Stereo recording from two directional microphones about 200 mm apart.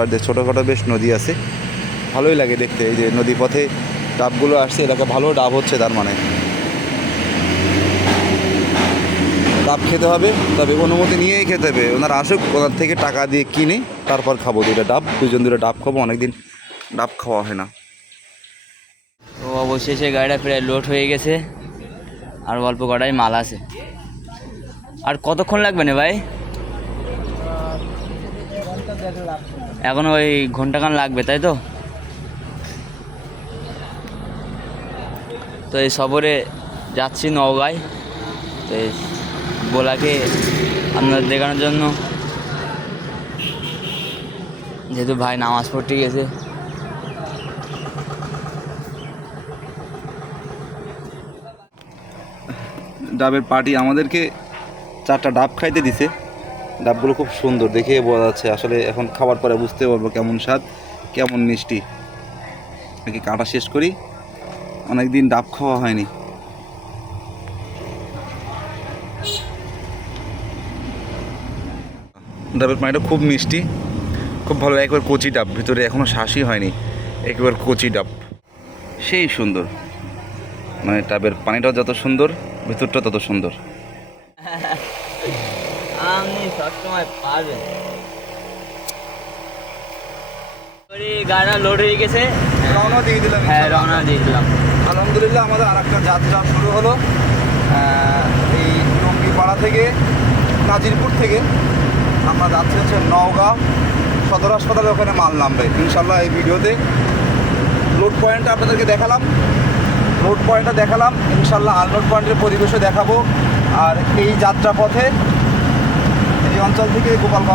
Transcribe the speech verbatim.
আর ছোটোখাটো বেশ নদী আছে, ভালোই লাগে দেখতে। এই যে নদী পথে ডাবগুলো আসছে, এলাকা ভালো ডাব হচ্ছে, তার মানে ডাব খেতে হবে, তবে অনুমতি নিয়েই খেতে হবে। ওনারা আসুক, ওনার থেকে টাকা দিয়ে কিনে তারপর খাবো দুইটা ডাব, দুজন দুটো ডাব খাবো, অনেকদিন ডাব খাওয়া হয় না। তো অবশেষে গাড়িটা প্রায় লোড হয়ে গেছে, আর অল্প কটাই মাল আছে। আর কতক্ষণ লাগবে না ভাই? এখন ওই ঘন্টাখান লাগবে, তাই তো? তো এই সফরে যাচ্ছি নওগাঁয়, তো এই বোলাকে আপনাদের দেখানোর জন্য, যেহেতু ভাই নামাজ পড়তে গেছে। ডাবের পার্টি আমাদেরকে চারটা ডাব খাইতে দিছে। ডাবগুলো খুব সুন্দর, দেখে বোঝা যাচ্ছে। আসলে এখন খাবার পরে বুঝতে পারবো কেমন স্বাদ, কেমন মিষ্টি। নাকি কাটা শেষ করি, অনেকদিন ডাব খাওয়া হয়নি। ডাবের পানিটা খুব মিষ্টি, খুব ভালো। একবার কচি ডাব, ভিতরে এখনও শ্বাসই হয়নি, একবার কচি ডাব, সেই সুন্দর। মানে ডাবের পানিটাও যত সুন্দর, ভিতরটা তত সুন্দর। আপনি সবসময় পাবেন। গাড়িটা লোড হয়ে গেছে, রওনা দিয়ে দিলাম। হ্যাঁ, রওনা দিয়ে দিলাম। আলহামদুলিল্লাহ, আমাদের আর একটা যাত্রা শুরু হলো। এই টঙ্গিপাড়া থেকে, নাজিরপুর থেকে আমরা যাচ্ছি হচ্ছে নওগাঁ সদর হাসপাতালে, ওখানে মাল নামবে ইনশাল্লাহ। এই ভিডিওতে লোড পয়েন্টটা আপনাদেরকে দেখালাম, লোড পয়েন্টটা দেখালাম ইনশাল্লাহ। আনলোড পয়েন্টের পরিবেশও দেখাবো। আর এই যাত্রা পথে এই অঞ্চল থেকে গোপালগঞ্জ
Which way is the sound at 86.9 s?
25° left (ahead or behind).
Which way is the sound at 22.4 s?
5° left (ahead or behind).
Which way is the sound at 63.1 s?
5° right (ahead or behind).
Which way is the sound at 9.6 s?
25° left (ahead or behind).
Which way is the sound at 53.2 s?
5° right (ahead or behind).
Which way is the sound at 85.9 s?
25° left (ahead or behind).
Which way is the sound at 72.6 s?
Centre (ahead or behind).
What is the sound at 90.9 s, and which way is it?
Speech, 10° left (ahead or behind).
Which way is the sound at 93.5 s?
10° left (ahead or behind).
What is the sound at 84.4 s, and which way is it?
Gasp, 20° left (ahead or behind).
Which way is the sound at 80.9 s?
5° left (ahead or behind).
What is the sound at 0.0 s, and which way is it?
Speech, 20° left (ahead or behind).